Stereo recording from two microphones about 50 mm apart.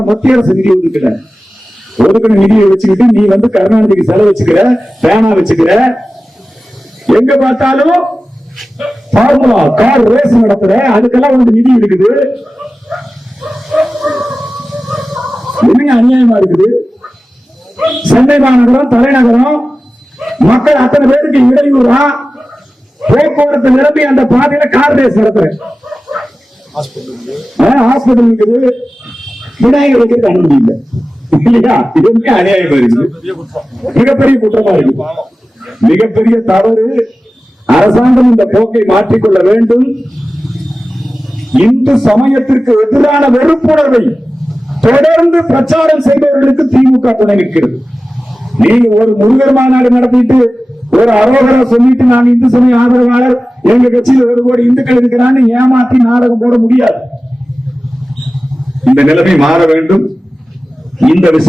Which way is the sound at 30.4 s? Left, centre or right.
Centre.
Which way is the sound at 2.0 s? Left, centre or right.
Centre.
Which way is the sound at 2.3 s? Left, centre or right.
Centre.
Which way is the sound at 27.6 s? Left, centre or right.
Right.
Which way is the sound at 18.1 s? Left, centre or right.
Centre.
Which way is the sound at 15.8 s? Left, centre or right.
Centre.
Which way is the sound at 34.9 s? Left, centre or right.
Centre.